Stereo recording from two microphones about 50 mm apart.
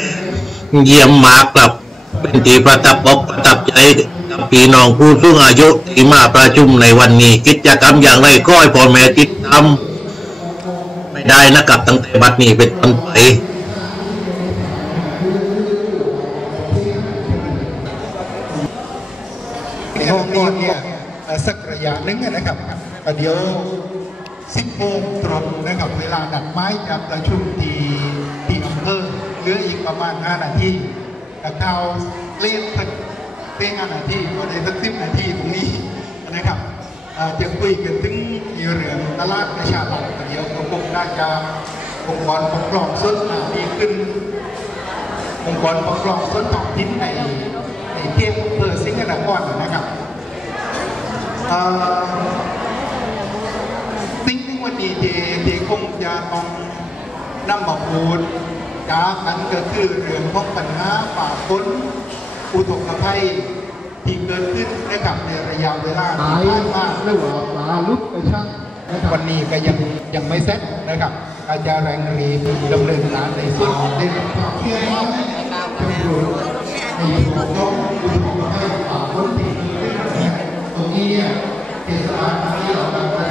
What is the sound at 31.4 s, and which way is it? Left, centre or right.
A man's voice, left.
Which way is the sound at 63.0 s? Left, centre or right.
Left.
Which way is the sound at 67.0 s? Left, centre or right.
Centre.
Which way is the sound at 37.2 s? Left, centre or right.
Left.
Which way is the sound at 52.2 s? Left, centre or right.
Centre.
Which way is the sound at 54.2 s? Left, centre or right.
Left.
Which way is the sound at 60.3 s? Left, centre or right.
Left.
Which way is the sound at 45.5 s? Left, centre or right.
Left.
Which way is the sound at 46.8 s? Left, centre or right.
Left.